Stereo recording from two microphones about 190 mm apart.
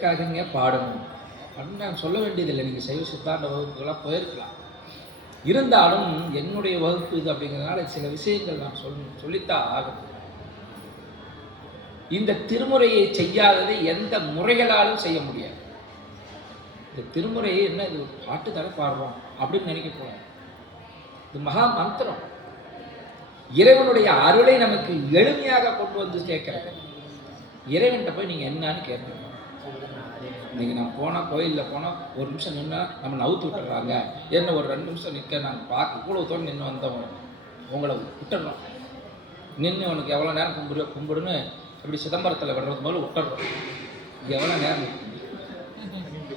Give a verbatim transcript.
காகங்க பாடணும் அப்படின்னு நான் சொல்ல வேண்டியதில்லை. நீங்கள் சைவ சித்தாந்த வகுப்புகளாக போயிருக்கலாம். இருந்தாலும் என்னுடைய வகுப்பு இது அப்படிங்கிறதுனால சில விஷயங்கள் நான் சொல் சொல்லித்தான் ஆகும். இந்த திருமுறையை செய்யாததை எந்த முறைகளாலும் செய்ய முடியாது. இந்த திருமுறையை என்ன இது பாட்டு தானே பாடுறோம் அப்படின்னு நினைக்கக்கூடாது. இது மகா மந்திரம். இறைவனுடைய அருளை நமக்கு எளிமையாக கொண்டு வந்து சேர்க்கிறது. இறைவன்கிட்ட போய் நீங்கள் என்னன்னு கேட்கணும். இன்றைக்கி நான் போனால் கோயிலில் போனால் ஒரு நிமிஷம் நின்னா நம்ம நவுத்து விட்டுறாங்க. என்ன ஒரு ரெண்டு நிமிஷம் நிற்க நாங்கள் பார்க்க கூடத்தோடு நின்று வந்தவங்க உங்களை விட்டுடுறோம். நின்று உனக்கு எவ்வளோ நேரம் கும்பிடு கும்பிடுன்னு இப்படி சிதம்பரத்தில் விடுறது போல விட்டுடுறோம். எவ்வளோ நேரம்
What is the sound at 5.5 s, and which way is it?
A man's voice, 70° right (ahead or behind).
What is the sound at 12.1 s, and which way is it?
A man's voice, 70° right (ahead or behind).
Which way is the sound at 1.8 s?
65° right (ahead or behind).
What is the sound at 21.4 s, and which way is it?
A man's voice, 70° right (ahead or behind).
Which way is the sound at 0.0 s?
70° right (ahead or behind).